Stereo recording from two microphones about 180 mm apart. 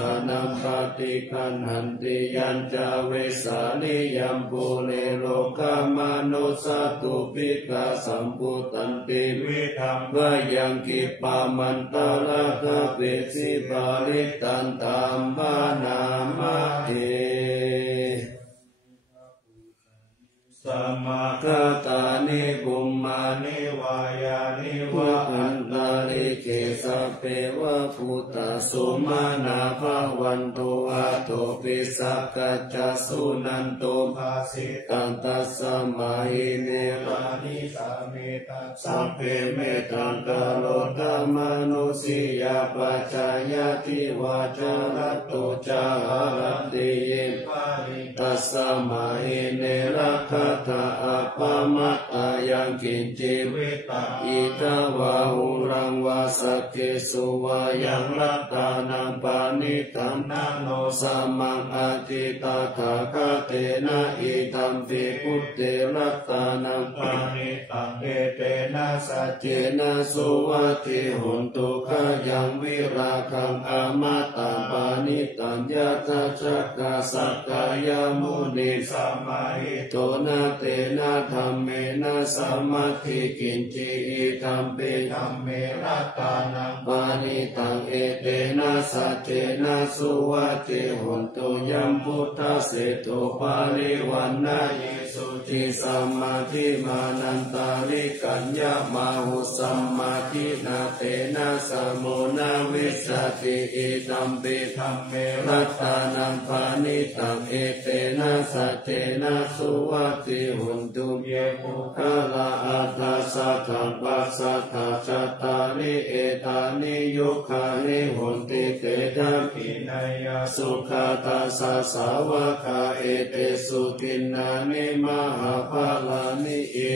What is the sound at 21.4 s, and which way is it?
Mantra, 10° left (ahead or behind).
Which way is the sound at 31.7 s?
15° left (ahead or behind).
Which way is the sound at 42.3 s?
15° left (ahead or behind).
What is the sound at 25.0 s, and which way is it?
Mantra, 10° left (ahead or behind).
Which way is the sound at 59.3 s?
15° left (ahead or behind).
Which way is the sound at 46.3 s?
15° left (ahead or behind).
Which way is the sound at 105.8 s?
10° left (ahead or behind).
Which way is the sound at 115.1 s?
15° left (ahead or behind).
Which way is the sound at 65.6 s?
15° left (ahead or behind).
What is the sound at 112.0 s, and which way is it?
Mantra, 15° left (ahead or behind).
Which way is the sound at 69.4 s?
15° left (ahead or behind).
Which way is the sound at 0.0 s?
10° left (ahead or behind).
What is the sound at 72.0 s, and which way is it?
Mantra, 15° left (ahead or behind).